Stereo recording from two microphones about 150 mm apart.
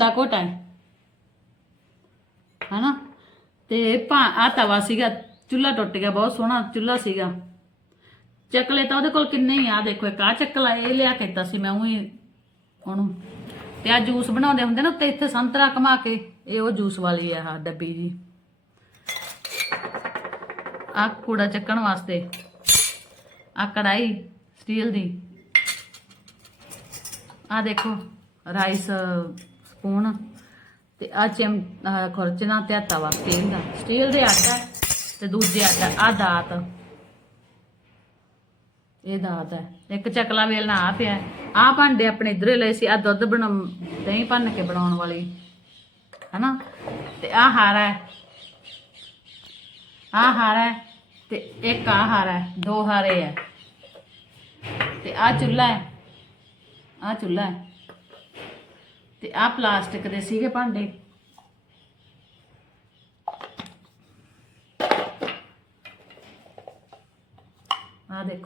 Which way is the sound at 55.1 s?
Centre (ahead or behind).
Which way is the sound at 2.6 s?
30° right (ahead or behind).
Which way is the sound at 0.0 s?
40° right (ahead or behind).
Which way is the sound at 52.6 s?
5° left (ahead or behind).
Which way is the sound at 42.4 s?
Centre (ahead or behind).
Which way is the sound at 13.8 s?
Centre (ahead or behind).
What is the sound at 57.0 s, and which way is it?
A woman's voice, centre (ahead or behind).